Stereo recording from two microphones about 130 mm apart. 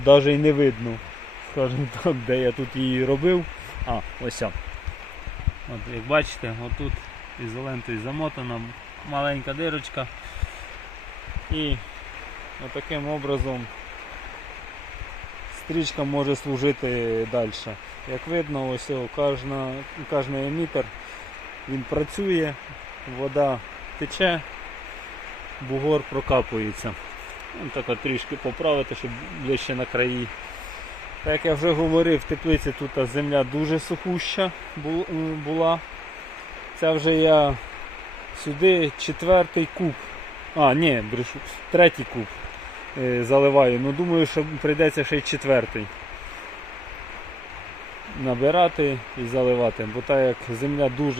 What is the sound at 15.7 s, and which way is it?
Speech, 25° right (ahead or behind).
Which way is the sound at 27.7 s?
50° right (ahead or behind).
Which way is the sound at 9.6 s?
30° right (ahead or behind).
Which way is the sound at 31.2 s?
25° right (ahead or behind).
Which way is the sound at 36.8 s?
40° right (ahead or behind).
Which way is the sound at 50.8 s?
40° right (ahead or behind).